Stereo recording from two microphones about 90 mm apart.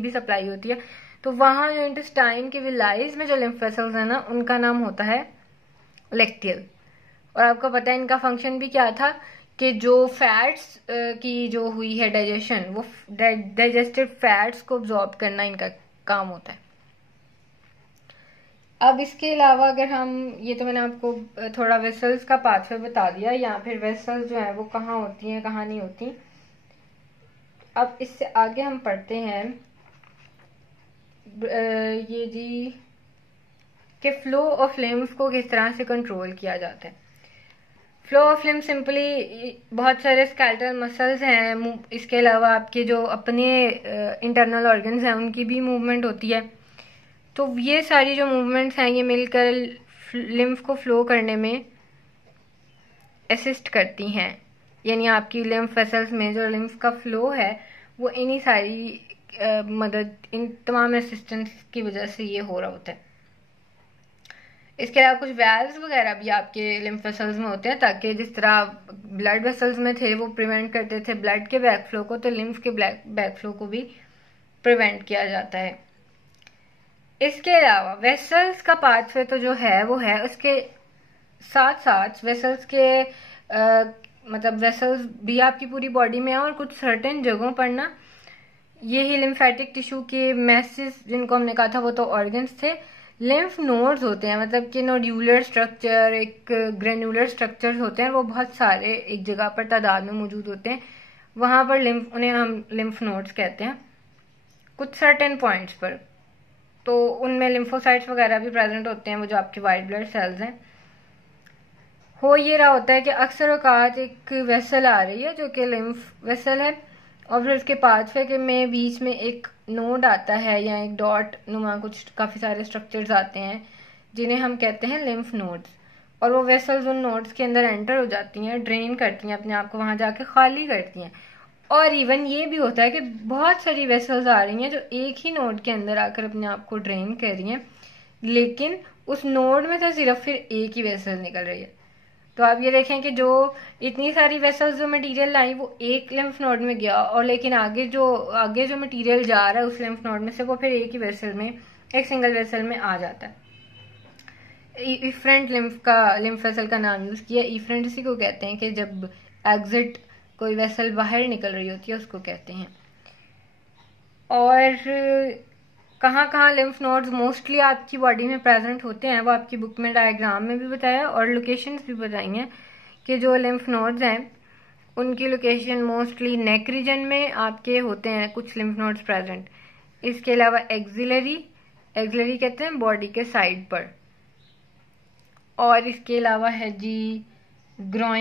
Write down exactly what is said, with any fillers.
भी सप्लाई होती है, तो वहाँ जो इंटेस्टाइन के विलाइज में जो लिम्फ वेसल्स है ना, उनका नाम होता है लेक्टियल। और आपको पता है इनका फंक्शन भी क्या था कि जो फैट्स की जो हुई है डाइजेशन, वो डाइजेस्टेड फैट्स को अब्जॉर्ब करना इनका काम होता है। अब इसके अलावा अगर हम, ये तो मैंने आपको थोड़ा वेसल्स का पाथवे बता दिया, या फिर वेसल्स जो है वो कहाँ होती हैं कहाँ नहीं होती। अब इससे आगे हम पढ़ते हैं ये जी कि फ्लो ऑफ लिम्फ को किस तरह से कंट्रोल किया जाता है। फ्लो ऑफ लिम्फ सिंपली बहुत सारे स्केलेटल मसल्स हैं, इसके अलावा आपके जो अपने इंटरनल ऑर्गन्स हैं उनकी भी मूवमेंट होती है। तो ये सारी जो मूवमेंट्स हैं ये मिलकर लिम्फ को फ्लो करने में असिस्ट करती हैं, यानी आपकी लिम्फ वेसल्स में जो लिम्फ का फ्लो है वो इन्हीं सारी आ, मदद, इन तमाम असिस्टेंस की वजह से ये हो रहा होता है। इसके अलावा कुछ वैल्व्स वगैरह भी आपके लिम्फ वेसल्स में होते हैं, ताकि जिस तरह ब्लड वेसल्स में थे वो प्रिवेंट करते थे ब्लड के बैक फ्लो को, तो लिम्फ के बैक फ्लो को भी प्रिवेंट किया जाता है। इसके अलावा वेसल्स का पाथवे तो जो है वो है, उसके साथ साथ वेसल्स के आ, मतलब वेसल्स भी आपकी पूरी बॉडी में है, और कुछ सर्टेन जगहों पर ना यही लिम्फेटिक टिश्यू के मैसेज जिनको हमने कहा था वो तो ऑर्गन्स थे, लिम्फ नोड्स होते हैं, मतलब कि नोड्यूलर स्ट्रक्चर, एक ग्रेनुलर स्ट्रक्चर्स होते हैं, वो बहुत सारे एक जगह पर तादाद में मौजूद होते हैं, वहां पर लिम्फ, उन्हें हम लिम्फ नोड्स कहते हैं कुछ सर्टेन पॉइंट्स पर। तो उनमें लिम्फोसाइट्स वगैरह भी प्रेजेंट होते हैं, वो जो आपके वाइट ब्लड सेल्स हैं। हो ये रहा होता है कि अक्सर औकात एक वेसल आ रही है जो कि लिम्फ वेसल है, और फिर उसके पाथवे के में बीच में एक नोड आता है या एक डॉट नुमा कुछ काफ़ी सारे स्ट्रक्चर्स आते हैं जिन्हें हम कहते हैं लिम्फ नोड्स, और वो वेसल्स उन नोड्स के अंदर एंटर हो जाती हैं, ड्रेन करती हैं अपने आप को, वहाँ जाके खाली करती हैं। और इवन ये भी होता है कि बहुत सारी वेसल्स आ रही हैं जो एक ही नोड के अंदर आकर अपने आप को ड्रेन कर रही हैं, लेकिन उस नोड में से सिर्फ फिर एक ही वेसल निकल रही है। तो आप ये देखें कि जो इतनी सारी वेसल्स जो मटेरियल लाई वो एक लिम्फ नोड में गया, और लेकिन आगे जो आगे जो मटेरियल जा रहा है उस लिम्फ नोड में से वो फिर एक ही वेसल में, एक सिंगल वेसल में आ जाता है। इफरेंट लिम्फ का लिम्फ वेसल का नाम यूज किया, इफरेंट इसी को कहते हैं कि जब एग्जिट कोई वेसल बाहर निकल रही होती है उसको कहते हैं। और कहाँ कहाँ लिम्फ नोड्स मोस्टली आपकी बॉडी में प्रेजेंट होते हैं वो आपकी बुक में डायग्राम में भी बताया, और लोकेशंस भी बताई हैं कि जो लिम्फ नोड्स हैं उनकी लोकेशन मोस्टली नेक रीजन में आपके होते हैं कुछ लिम्फ नोड्स प्रेजेंट। इसके अलावा एक्सिलरी, एक्सिलरी कहते हैं बॉडी के साइड पर, और इसके अलावा है जी ग्रोइन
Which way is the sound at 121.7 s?
45° right (ahead or behind).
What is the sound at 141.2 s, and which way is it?
A woman's voice, 50° right (ahead or behind).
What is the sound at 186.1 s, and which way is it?
Speech, centre (ahead or behind).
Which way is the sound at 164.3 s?
20° right (ahead or behind).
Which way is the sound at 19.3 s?
90° right.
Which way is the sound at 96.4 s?
25° right (ahead or behind).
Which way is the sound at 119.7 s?
55° right (ahead or behind).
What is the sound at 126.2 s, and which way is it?
A woman's voice, 45° right (ahead or behind).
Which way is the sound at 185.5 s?
25° right (ahead or behind).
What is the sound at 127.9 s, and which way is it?
A woman's voice, 20° right (ahead or behind).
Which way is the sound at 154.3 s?
25° right (ahead or behind).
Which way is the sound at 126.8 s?
60° right (ahead or behind).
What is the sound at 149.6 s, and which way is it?
A woman's voice, 25° right (ahead or behind).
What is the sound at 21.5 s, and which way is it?
A woman's voice, 55° right (ahead or behind).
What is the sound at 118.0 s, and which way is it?
A woman's voice, 50° right (ahead or behind).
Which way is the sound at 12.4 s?
40° right (ahead or behind).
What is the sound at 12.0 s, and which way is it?
A woman's voice, 50° right (ahead or behind).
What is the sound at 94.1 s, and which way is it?
Speech, 45° right (ahead or behind).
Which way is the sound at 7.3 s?
45° right (ahead or behind).